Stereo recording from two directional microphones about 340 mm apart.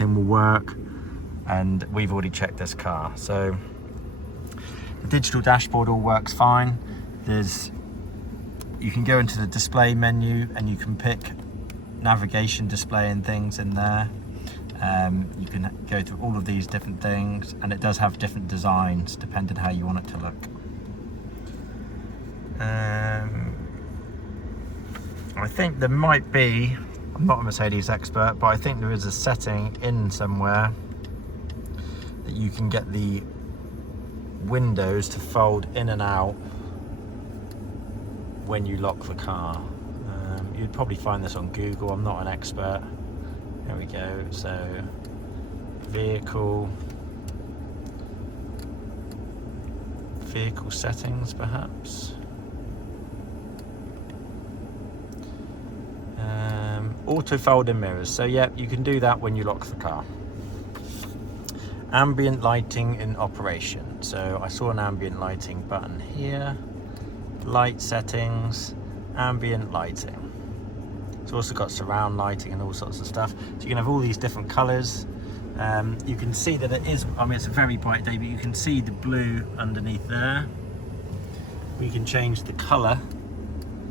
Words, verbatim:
will work, and we've already checked this car. So the digital dashboard all works fine. There's you can go into the display menu and you can pick navigation display and things in there. Um, you can go through all of these different things, and it does have different designs depending how you want it to look. Um, I think there might be, I'm not a Mercedes expert, but I think there is a setting in somewhere that you can get the windows to fold in and out when you lock the car. Um, you'd probably find this on Google, I'm not an expert. There we go, so vehicle, vehicle settings perhaps. Um, auto folding mirrors, so yeah, you can do that when you lock the car. Ambient lighting in operation, so I saw an ambient lighting button here. Light settings, ambient lighting. It's also got surround lighting and all sorts of stuff. So you can have all these different colours. Um, you can see that it is, I mean it's a very bright day, but you can see the blue underneath there. We can change the colour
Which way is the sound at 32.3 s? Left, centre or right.
Centre.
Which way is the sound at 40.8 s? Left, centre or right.
Centre.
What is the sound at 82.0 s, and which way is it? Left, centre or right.
Speech, centre.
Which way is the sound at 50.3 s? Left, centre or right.
Centre.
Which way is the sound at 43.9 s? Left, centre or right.
Centre.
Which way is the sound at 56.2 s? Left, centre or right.
Centre.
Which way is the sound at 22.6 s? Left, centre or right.
Centre.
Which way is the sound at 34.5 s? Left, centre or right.
Centre.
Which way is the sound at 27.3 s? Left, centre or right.
Centre.